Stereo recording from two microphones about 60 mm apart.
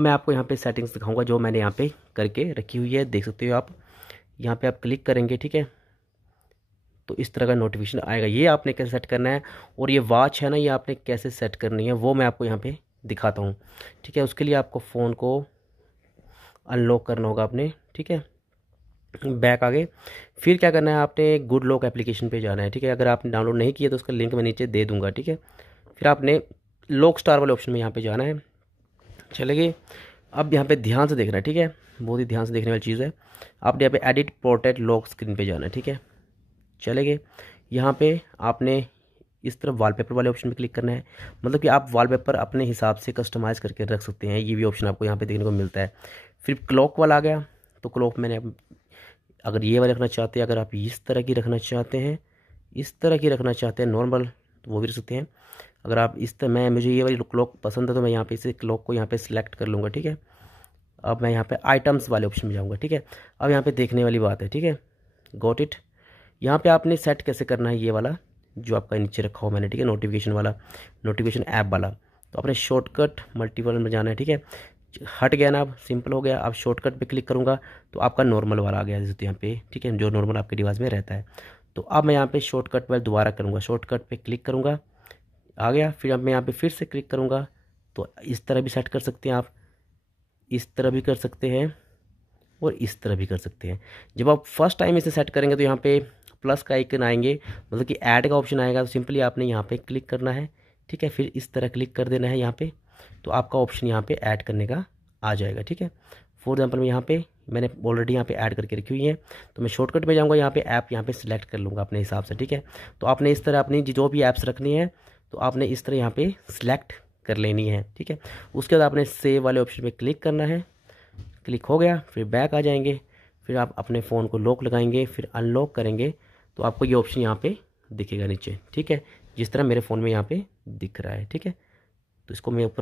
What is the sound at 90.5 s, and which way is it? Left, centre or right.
Speech, left.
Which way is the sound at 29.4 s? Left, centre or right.
Centre.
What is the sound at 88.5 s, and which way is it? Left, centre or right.
Speech, left.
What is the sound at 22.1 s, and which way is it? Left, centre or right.
Speech, left.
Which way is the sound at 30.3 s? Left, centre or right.
Left.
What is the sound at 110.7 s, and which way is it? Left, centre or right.
Speech, left.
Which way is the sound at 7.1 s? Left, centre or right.
Centre.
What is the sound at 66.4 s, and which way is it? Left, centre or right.
Speech, left.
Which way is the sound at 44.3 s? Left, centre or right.
Left.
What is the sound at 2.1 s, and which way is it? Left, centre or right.
Speech, centre.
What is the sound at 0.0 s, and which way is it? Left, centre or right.
Speech, left.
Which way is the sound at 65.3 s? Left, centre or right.
Left.